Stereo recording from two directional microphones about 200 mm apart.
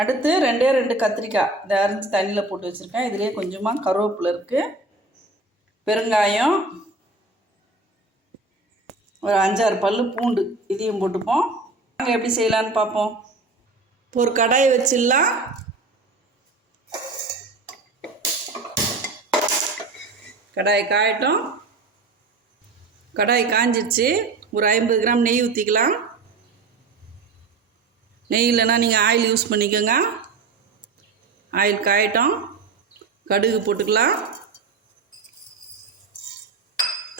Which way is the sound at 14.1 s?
40° right (ahead or behind).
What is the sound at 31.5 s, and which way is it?
A woman's voice, 50° right (ahead or behind).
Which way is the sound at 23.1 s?
50° right (ahead or behind).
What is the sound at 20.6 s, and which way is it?
Speech, 60° right (ahead or behind).